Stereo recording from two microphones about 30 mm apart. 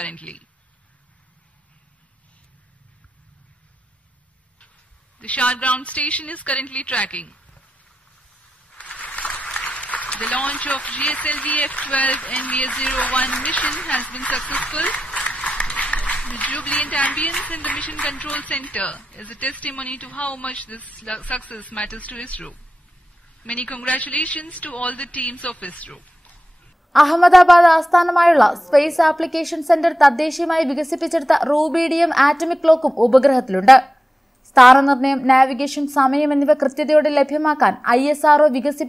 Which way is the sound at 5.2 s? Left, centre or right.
Left.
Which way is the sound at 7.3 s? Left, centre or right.
Left.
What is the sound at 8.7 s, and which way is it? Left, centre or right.
Ratchet, left.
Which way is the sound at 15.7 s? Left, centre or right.
Left.